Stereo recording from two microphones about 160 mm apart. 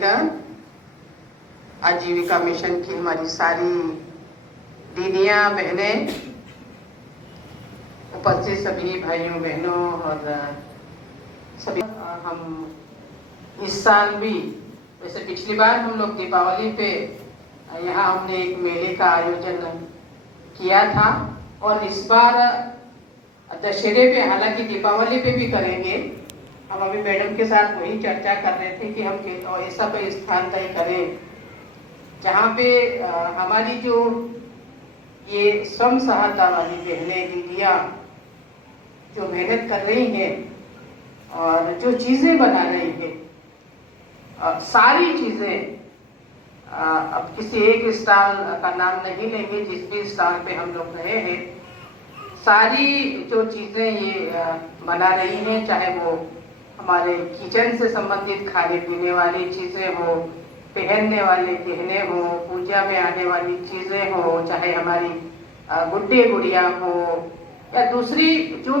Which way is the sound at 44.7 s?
25° left (ahead or behind).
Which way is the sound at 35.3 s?
45° left (ahead or behind).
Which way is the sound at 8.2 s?
25° left (ahead or behind).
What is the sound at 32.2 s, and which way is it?
Speech, 45° left (ahead or behind).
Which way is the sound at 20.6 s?
35° left (ahead or behind).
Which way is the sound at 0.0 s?
45° right (ahead or behind).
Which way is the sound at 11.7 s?
40° left (ahead or behind).